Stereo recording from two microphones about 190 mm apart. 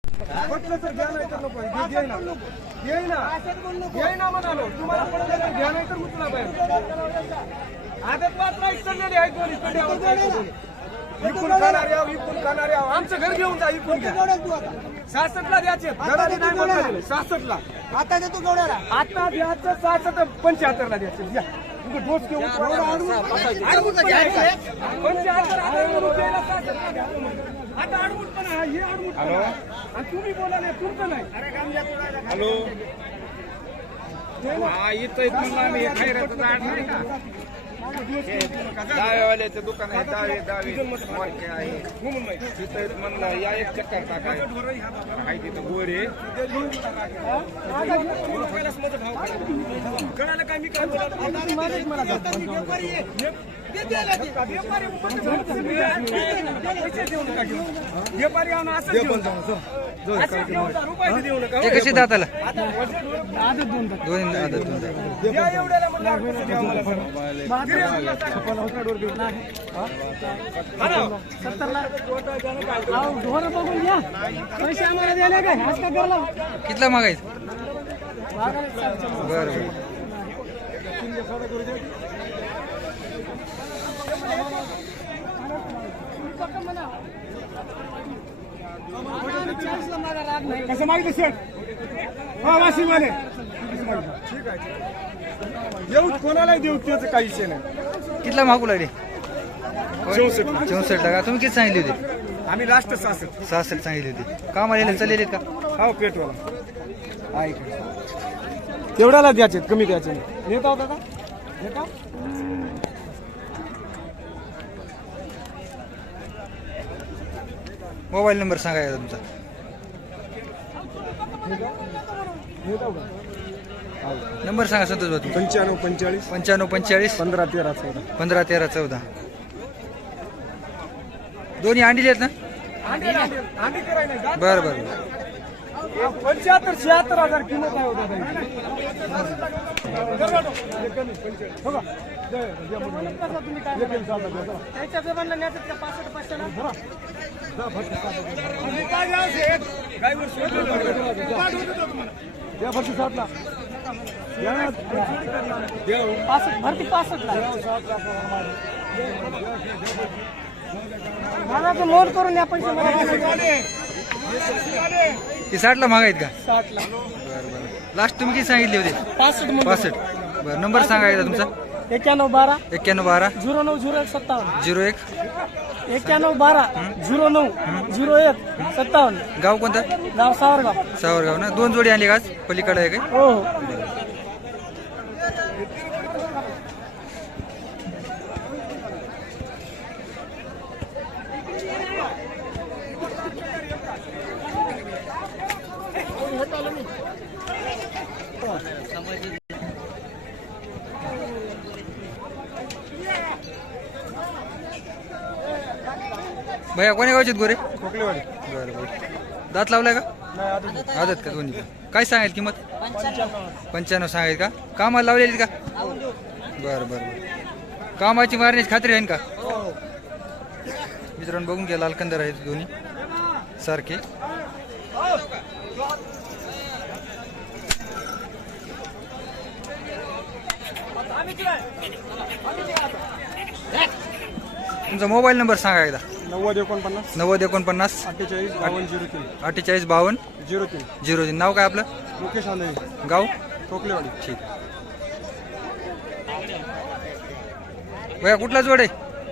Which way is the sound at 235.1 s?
15° right (ahead or behind).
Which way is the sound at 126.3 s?
5° right (ahead or behind).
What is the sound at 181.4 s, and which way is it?
Speech, 10° right (ahead or behind).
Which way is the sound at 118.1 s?
5° right (ahead or behind).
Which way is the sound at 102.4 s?
65° right (ahead or behind).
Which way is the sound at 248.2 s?
5° right (ahead or behind).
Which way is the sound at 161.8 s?
10° right (ahead or behind).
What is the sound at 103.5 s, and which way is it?
A man's voice, 15° right (ahead or behind).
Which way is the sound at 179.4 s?
10° right (ahead or behind).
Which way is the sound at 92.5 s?
70° right (ahead or behind).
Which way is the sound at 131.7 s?
5° right (ahead or behind).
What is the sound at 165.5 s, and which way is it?
Speech, 10° right (ahead or behind).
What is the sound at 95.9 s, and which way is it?
A man's voice, 60° left (ahead or behind).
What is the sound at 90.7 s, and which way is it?
Speech, 55° right (ahead or behind).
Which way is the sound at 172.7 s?
Centre (ahead or behind).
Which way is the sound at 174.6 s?
5° right (ahead or behind).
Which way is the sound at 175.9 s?
25° right (ahead or behind).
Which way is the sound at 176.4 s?
40° right (ahead or behind).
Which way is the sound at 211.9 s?
Centre (ahead or behind).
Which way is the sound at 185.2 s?
45° left (ahead or behind).